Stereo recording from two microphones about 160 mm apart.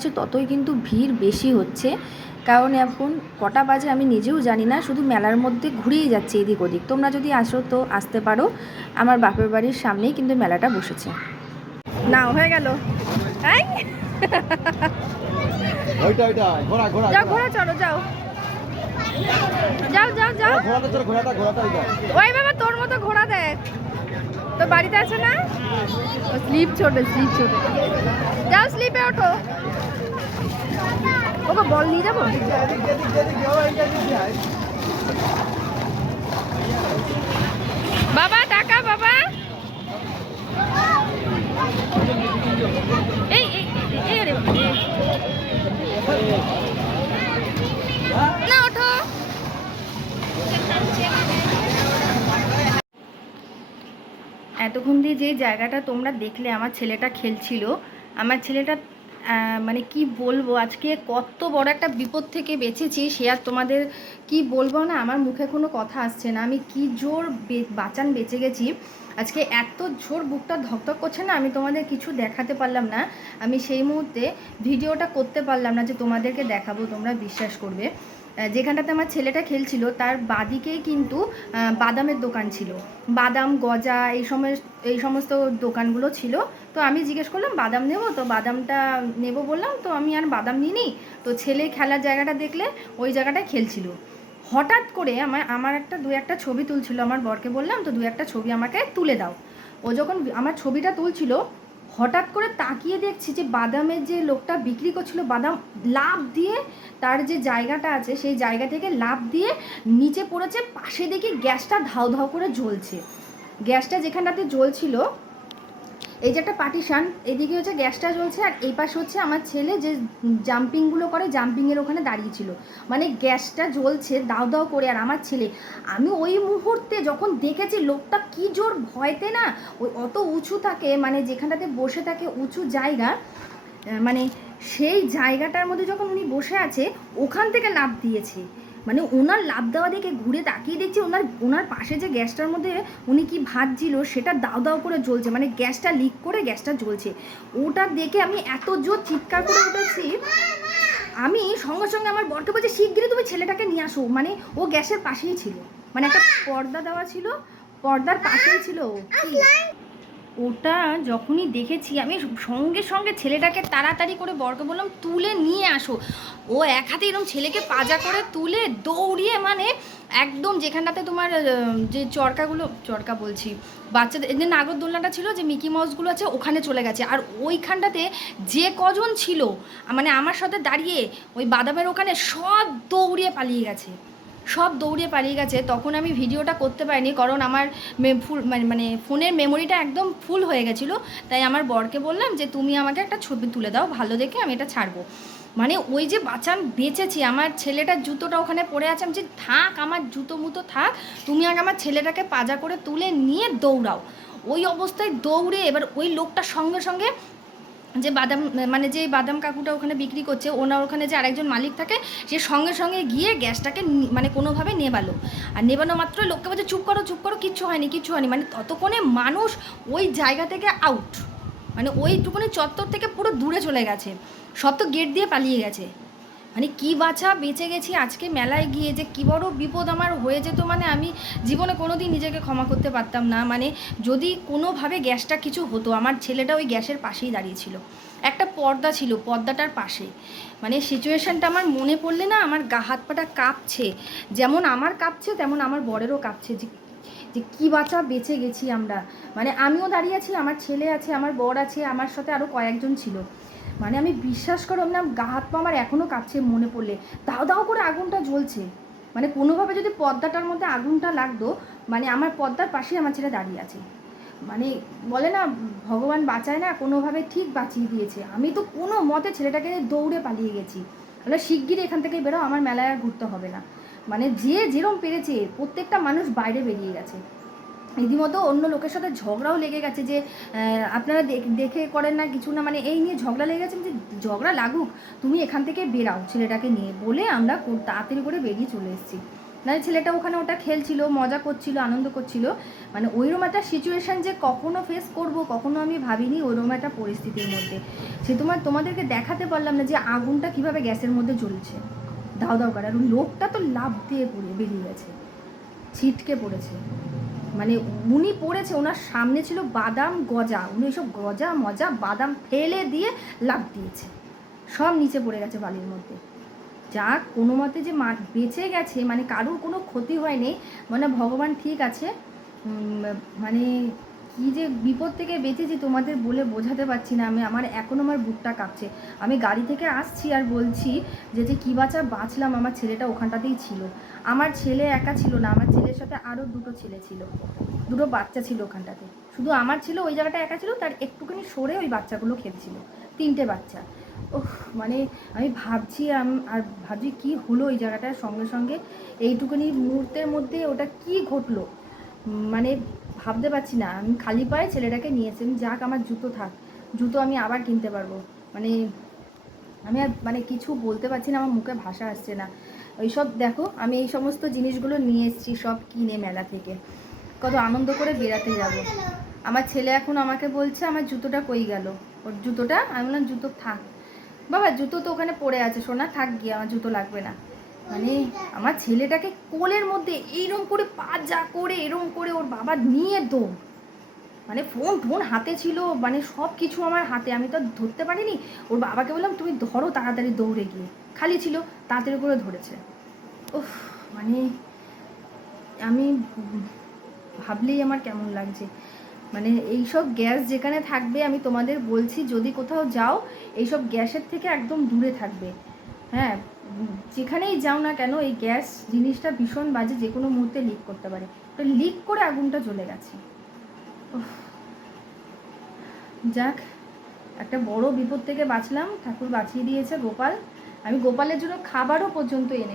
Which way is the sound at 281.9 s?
10° left (ahead or behind).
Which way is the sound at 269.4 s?
20° left (ahead or behind).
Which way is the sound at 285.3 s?
15° left (ahead or behind).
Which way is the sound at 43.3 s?
10° left (ahead or behind).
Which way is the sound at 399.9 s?
5° left (ahead or behind).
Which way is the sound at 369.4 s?
10° left (ahead or behind).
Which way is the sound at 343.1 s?
5° left (ahead or behind).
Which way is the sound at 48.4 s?
5° right (ahead or behind).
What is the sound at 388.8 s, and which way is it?
A child's voice, 10° left (ahead or behind).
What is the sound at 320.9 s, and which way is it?
A woman's voice, 10° left (ahead or behind).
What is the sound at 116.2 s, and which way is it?
A woman's voice, 20° left (ahead or behind).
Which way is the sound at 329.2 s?
10° left (ahead or behind).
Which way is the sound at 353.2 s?
10° left (ahead or behind).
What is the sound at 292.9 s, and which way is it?
A woman's voice, 10° left (ahead or behind).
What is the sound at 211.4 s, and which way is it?
A woman's voice, centre (ahead or behind).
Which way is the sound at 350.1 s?
10° left (ahead or behind).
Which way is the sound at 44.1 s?
10° left (ahead or behind).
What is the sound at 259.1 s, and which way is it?
A woman's voice, 15° left (ahead or behind).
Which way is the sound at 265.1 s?
15° left (ahead or behind).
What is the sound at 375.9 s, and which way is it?
A child's voice, 10° left (ahead or behind).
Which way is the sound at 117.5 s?
25° left (ahead or behind).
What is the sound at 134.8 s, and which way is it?
A woman's voice, 20° left (ahead or behind).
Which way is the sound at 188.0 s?
Centre (ahead or behind).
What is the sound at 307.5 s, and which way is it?
A woman's voice, 10° left (ahead or behind).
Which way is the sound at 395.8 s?
10° left (ahead or behind).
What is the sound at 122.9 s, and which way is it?
A woman's voice, 25° left (ahead or behind).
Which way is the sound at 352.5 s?
10° left (ahead or behind).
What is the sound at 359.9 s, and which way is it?
A woman's voice, 15° left (ahead or behind).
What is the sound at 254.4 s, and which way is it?
A woman's voice, 15° left (ahead or behind).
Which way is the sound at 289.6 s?
10° left (ahead or behind).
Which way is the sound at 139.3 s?
10° left (ahead or behind).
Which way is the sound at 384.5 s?
10° left (ahead or behind).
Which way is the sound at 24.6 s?
5° left (ahead or behind).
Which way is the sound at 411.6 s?
10° left (ahead or behind).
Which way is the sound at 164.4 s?
Centre (ahead or behind).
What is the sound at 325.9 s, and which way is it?
A woman's voice, 10° left (ahead or behind).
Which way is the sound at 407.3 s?
10° left (ahead or behind).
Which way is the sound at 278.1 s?
20° left (ahead or behind).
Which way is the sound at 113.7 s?
5° left (ahead or behind).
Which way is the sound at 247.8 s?
20° left (ahead or behind).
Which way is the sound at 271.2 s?
15° left (ahead or behind).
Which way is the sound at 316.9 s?
10° left (ahead or behind).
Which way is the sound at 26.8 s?
Centre (ahead or behind).